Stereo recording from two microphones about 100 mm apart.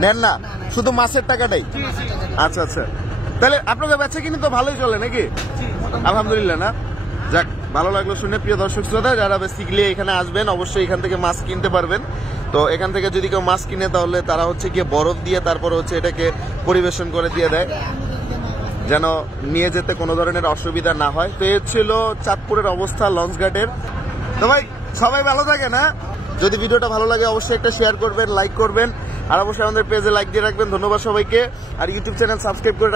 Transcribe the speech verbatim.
নেন না, শুধু মাছের টাকাটাই? আচ্ছা আচ্ছা, তাহলে আপনাদের বেচা কিনে তো ভালোই চলে নাকি? আলহামদুলিল্লাহ। না, যাক, ভালো লাগলো শুনে। প্রিয় দর্শক শ্রোতা, যারা বেসিক্যালি এখানে আসবেন অবশ্যই এখান থেকে মাছ কিনতে পারবেন। তো এখান থেকে যদি কেউ মাছ কিনে তাহলে তারা হচ্ছে গিয়ে বরফ দিয়ে তারপর হচ্ছে এটাকে পরিবেশন করে দিয়ে দেয় যেন নিয়ে যেতে কোনো ধরনের অসুবিধা না হয়। তো এর ছিল চাঁদপুরের অবস্থা লঞ্চঘাটের। তো ভাই সবাই ভালো থাকে না? যদি ভিডিওটা ভালো লাগে অবশ্যই একটা শেয়ার করবেন, লাইক করবেন, আর অবশ্যই আমাদের পেজে লাইক দিয়ে রাখবেন। ধন্যবাদ সবাইকে, আর ইউটিউব চ্যানেল সাবস্ক্রাইব করে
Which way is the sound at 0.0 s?
35° left (ahead or behind).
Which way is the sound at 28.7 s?
20° left (ahead or behind).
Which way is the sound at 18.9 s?
20° left (ahead or behind).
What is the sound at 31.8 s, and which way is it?
Speech, 30° left (ahead or behind).